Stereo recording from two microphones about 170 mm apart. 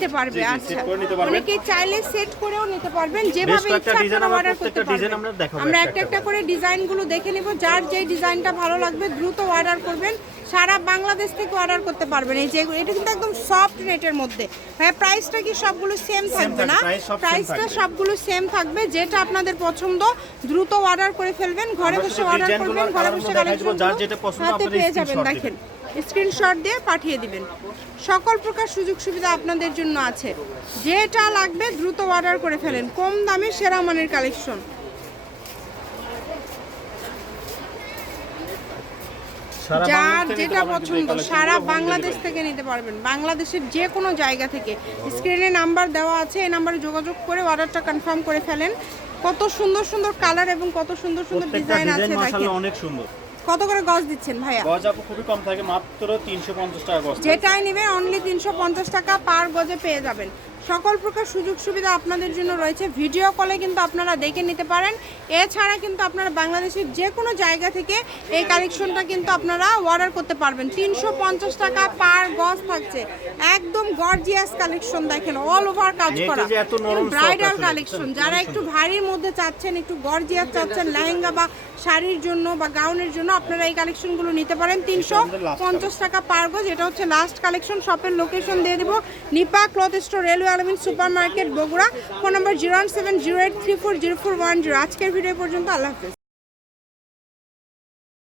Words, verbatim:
পারবে। আচ্ছা, অনেকে চাইলে সেট করেও নিতে পারবেন, যেভাবে ইচ্ছা আপনারা অর্ডার করতে পারবেন। আমরা একটা একটা করে ডিজাইনগুলো দেখে নেব, যার যেই ডিজাইনটা ভালো লাগবে দ্রুত অর্ডার করবেন, সারা বাংলাদেশ থেকে অর্ডার করতে পারবেন। এই যে এটা কিন্তু একদম সফট নেটের মধ্যে। হ্যাঁ, প্রাইসটা কি সবগুলো সেম থাকবে না? প্রাইসটা সবগুলো সেম থাকবে। যেটা আপনাদের পছন্দ দ্রুত অর্ডার করে ফেলবেন, ঘরে বসে অর্ডার করবেন, ঘরে বসে কালেকশন যার যেটা পছন্দ আপনারা পেয়ে যাবেন। দেখেন, স্ক্রিনশট দিয়ে পাঠিয়ে দিবেন, সকল প্রকার সুযোগ সুবিধা আপনাদের জন্য আছে। যেটা লাগবে দ্রুত অর্ডার করে ফেলেন, কম দামে সেরা মানের কালেকশন। যার যেটা পছন্দ সারা বাংলাদেশ থেকে নিতে পারবেন, বাংলাদেশের যে কোনো জায়গা থেকে। স্ক্রিনে নাম্বার দেওয়া আছে, এই নাম্বারে যোগাযোগ করে অর্ডারটা কনফার্ম করে ফেলেন। কত সুন্দর সুন্দর কালার এবং কত সুন্দর সুন্দর ডিজাইন আছে, দেখেন অনেক সুন্দর। কত করে গজ দিচ্ছেন ভাইয়া? গজ আপু খুবই কম থাকে, মাত্র তিনশো পঞ্চাশ টাকা গজ। যেটাই নেবেন অনলি তিনশো পঞ্চাশ টাকা পার গজে পেয়ে যাবেন। সকল প্রকার সুযোগ সুবিধা আপনাদের জন্য রয়েছে। ভিডিও কলে কিন্তু আপনারা দেখে নিতে পারেন। এছাড়া কিন্তু আপনারা বাংলাদেশের যে কোনো জায়গা থেকে এই কালেকশনটা কিন্তু আপনারা অর্ডার করতে পারবেন। তিনশো পঞ্চাশ টাকা পার গজ থাকছে, একদম গর্জিয়াস কালেকশন। দেখেন অল ওভার কাজ করা ব্রাইডাল কালেকশন। যারা একটু ভারীর মধ্যে চাচ্ছেন, একটু গর্জিয়াস চাচ্ছেন লেহেঙ্গা বা শাড়ির জন্য বা গাউনের জন্য, আপনারা এই কালেকশনগুলো নিতে পারেন তিনশো পঞ্চাশ টাকা পার গজ। এটা হচ্ছে লাস্ট কালেকশন। শপের লোকেশন দিয়ে দেবো, নিপা ক্লথ স্টোর, রেলওয়ে আলমিন super market, Bogura. Phone number zero one seven zero eight three four zero four one zero. আজকের ভিডিও পর্যন্ত, আল্লাহ হাফেজ।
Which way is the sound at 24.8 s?
15° right (ahead or behind).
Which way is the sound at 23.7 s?
5° left (ahead or behind).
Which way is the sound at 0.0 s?
5° right (ahead or behind).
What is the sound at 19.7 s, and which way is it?
A woman's voice, centre (ahead or behind).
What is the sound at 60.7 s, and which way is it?
A woman's voice, 15° right (ahead or behind).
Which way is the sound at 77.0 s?
10° right (ahead or behind).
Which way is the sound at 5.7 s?
10° right (ahead or behind).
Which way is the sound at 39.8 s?
5° right (ahead or behind).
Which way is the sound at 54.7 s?
Centre (ahead or behind).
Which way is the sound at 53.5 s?
15° right (ahead or behind).